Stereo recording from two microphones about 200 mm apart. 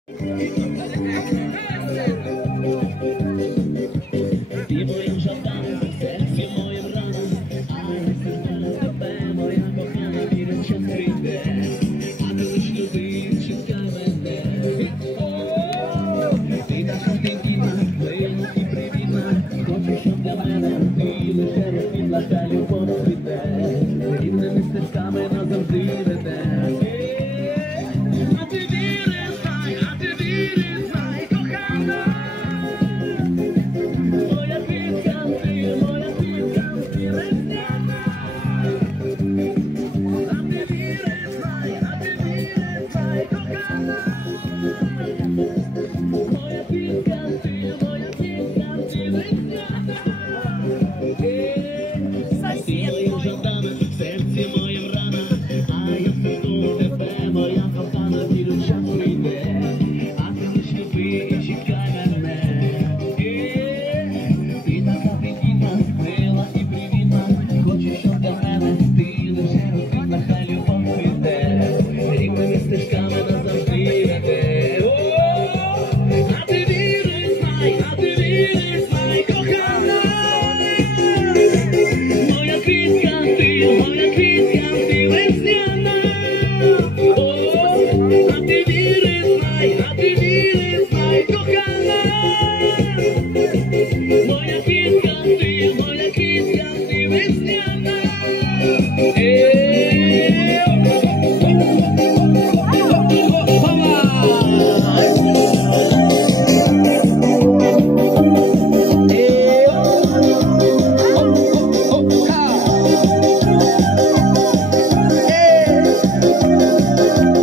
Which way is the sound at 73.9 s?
55° left (ahead or behind).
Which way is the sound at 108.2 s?
25° right (ahead or behind).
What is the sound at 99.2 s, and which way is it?
Music, 55° left (ahead or behind).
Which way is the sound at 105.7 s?
20° left (ahead or behind).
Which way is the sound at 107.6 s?
5° right (ahead or behind).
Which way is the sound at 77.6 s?
55° left (ahead or behind).